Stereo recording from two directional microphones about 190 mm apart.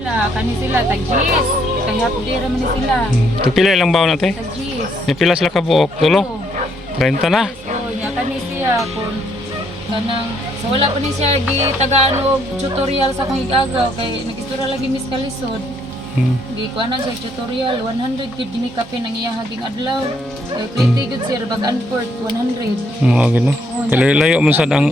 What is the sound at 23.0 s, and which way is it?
Speech, 5° right (ahead or behind).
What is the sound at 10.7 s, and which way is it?
Speech, 30° right (ahead or behind).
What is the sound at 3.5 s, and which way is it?
Speech, centre (ahead or behind).